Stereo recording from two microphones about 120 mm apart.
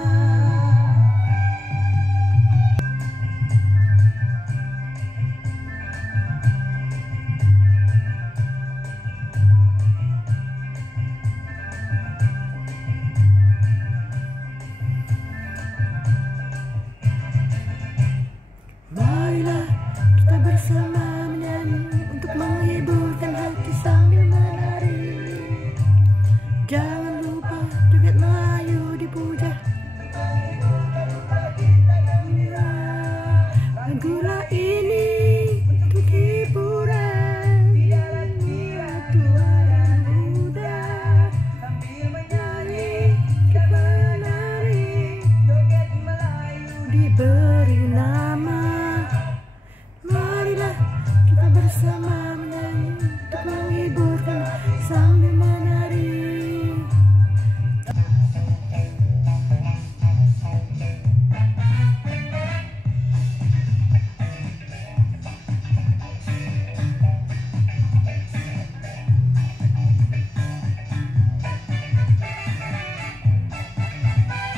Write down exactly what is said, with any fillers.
Bersama menyanyi untuk menghiburkan hati sambil menari. Jangan lupa joget Melayu dipuja. Lagulah ini untuk hiburan tua dan muda sambil menyanyi kita menari. Joget Melayu diberi nama. Kita bersama menyanyi untuk menghiburkan sambil menari.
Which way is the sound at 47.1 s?
15° right (ahead or behind).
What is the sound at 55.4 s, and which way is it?
Music, 20° right (ahead or behind).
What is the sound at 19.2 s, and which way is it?
Music, 15° right (ahead or behind).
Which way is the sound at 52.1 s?
15° right (ahead or behind).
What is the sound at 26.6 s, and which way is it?
Music, 10° right (ahead or behind).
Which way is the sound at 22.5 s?
15° right (ahead or behind).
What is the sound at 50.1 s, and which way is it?
Female singing, 15° right (ahead or behind).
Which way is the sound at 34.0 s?
15° right (ahead or behind).